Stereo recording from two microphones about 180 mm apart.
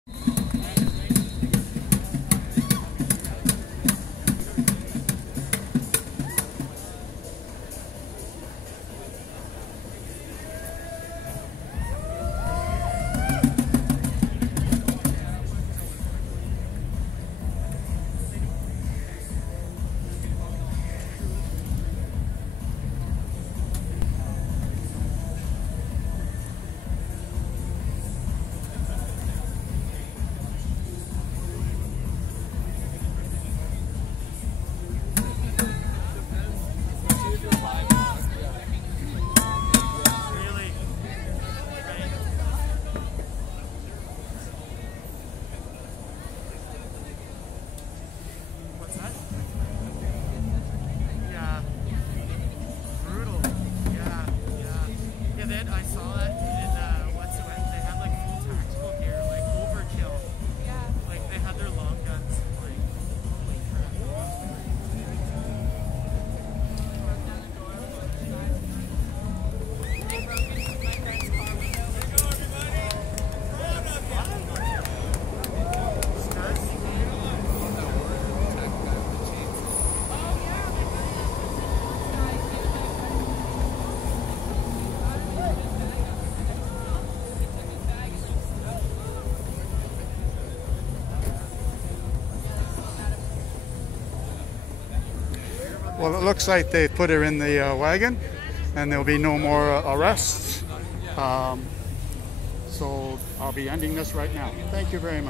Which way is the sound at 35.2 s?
65° right (ahead or behind).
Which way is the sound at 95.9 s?
5° left (ahead or behind).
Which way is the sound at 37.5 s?
35° right (ahead or behind).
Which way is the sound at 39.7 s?
30° right (ahead or behind).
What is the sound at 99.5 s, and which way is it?
Speech, 10° right (ahead or behind).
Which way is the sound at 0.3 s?
65° right (ahead or behind).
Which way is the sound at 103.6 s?
10° right (ahead or behind).